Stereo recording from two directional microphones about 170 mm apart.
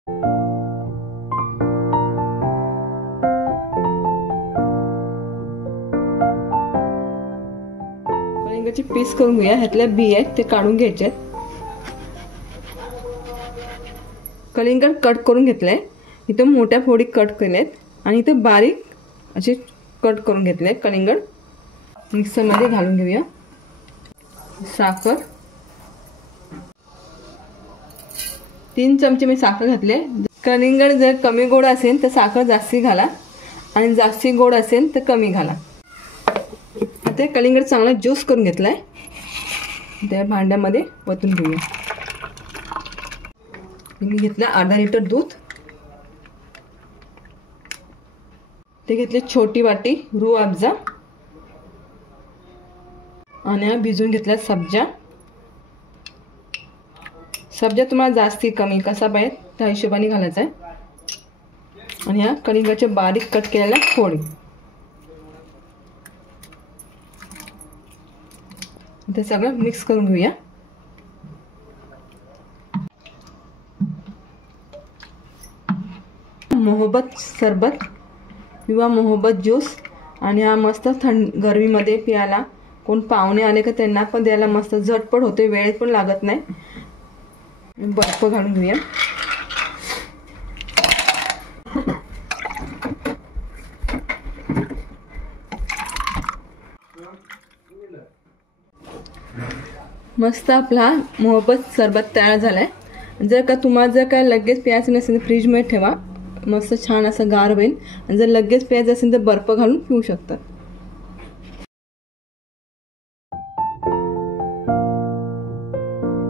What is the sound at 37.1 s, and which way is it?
A woman's voice, 50° left (ahead or behind).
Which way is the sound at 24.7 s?
65° left (ahead or behind).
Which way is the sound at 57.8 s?
40° left (ahead or behind).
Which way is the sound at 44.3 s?
55° left (ahead or behind).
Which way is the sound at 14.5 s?
50° left (ahead or behind).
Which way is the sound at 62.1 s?
40° left (ahead or behind).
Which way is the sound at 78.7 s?
40° left (ahead or behind).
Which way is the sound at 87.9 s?
60° left (ahead or behind).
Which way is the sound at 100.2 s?
50° left (ahead or behind).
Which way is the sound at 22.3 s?
50° left (ahead or behind).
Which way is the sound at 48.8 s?
40° left (ahead or behind).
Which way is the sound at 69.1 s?
45° left (ahead or behind).